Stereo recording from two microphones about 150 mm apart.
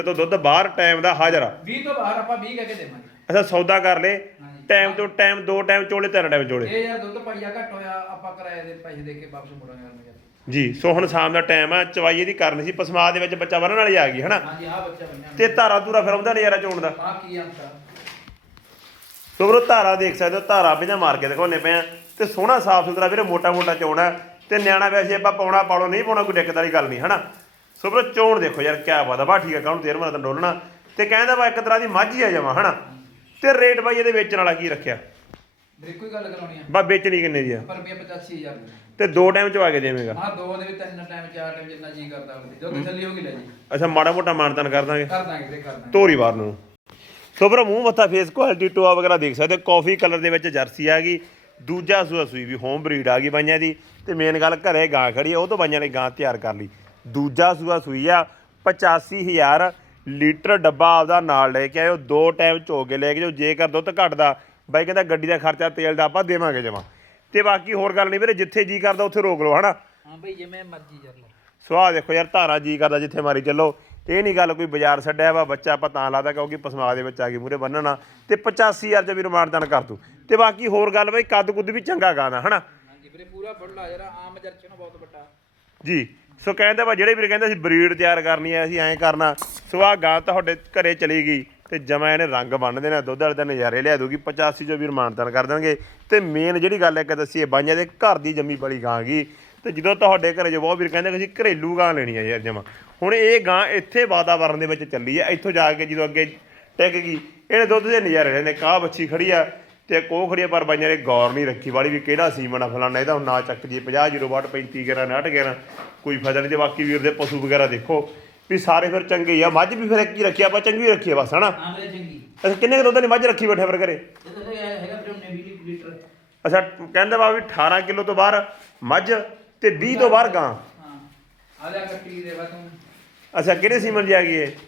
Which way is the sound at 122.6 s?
20° right (ahead or behind).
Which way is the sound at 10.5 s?
10° right (ahead or behind).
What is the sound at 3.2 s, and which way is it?
A man's voice, 20° right (ahead or behind).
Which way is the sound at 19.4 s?
15° right (ahead or behind).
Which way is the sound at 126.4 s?
15° right (ahead or behind).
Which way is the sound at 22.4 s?
15° right (ahead or behind).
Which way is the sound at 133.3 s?
20° right (ahead or behind).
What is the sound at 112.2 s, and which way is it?
A man's voice, 20° right (ahead or behind).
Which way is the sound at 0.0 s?
15° right (ahead or behind).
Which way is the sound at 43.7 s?
15° right (ahead or behind).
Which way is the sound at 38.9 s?
20° right (ahead or behind).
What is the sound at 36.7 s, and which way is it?
A man's voice, 15° right (ahead or behind).